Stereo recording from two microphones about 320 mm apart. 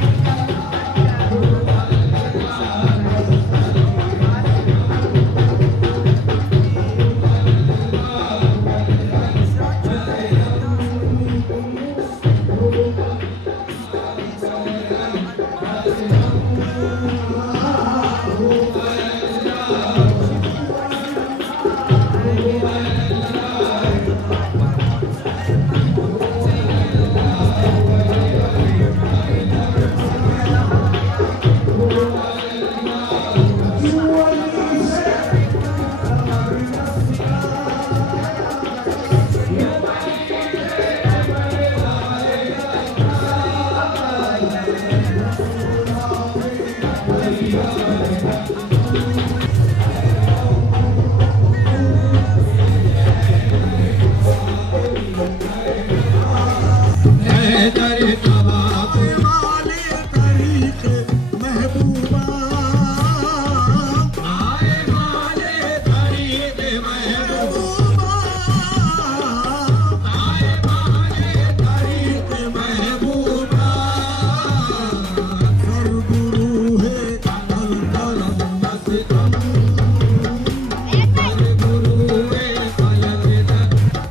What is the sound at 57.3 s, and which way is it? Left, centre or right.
Music, left.